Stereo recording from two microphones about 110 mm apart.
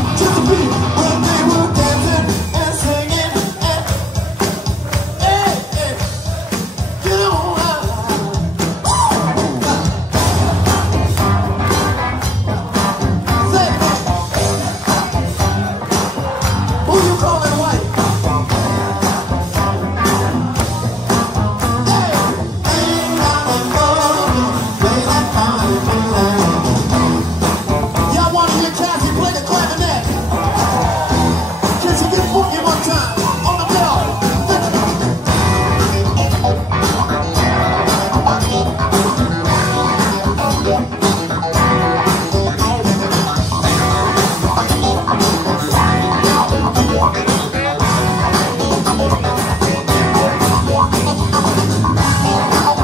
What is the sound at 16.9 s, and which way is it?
Music, 35° right (ahead or behind).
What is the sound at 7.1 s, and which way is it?
Music, 35° right (ahead or behind).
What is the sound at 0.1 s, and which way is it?
Music, 35° right (ahead or behind).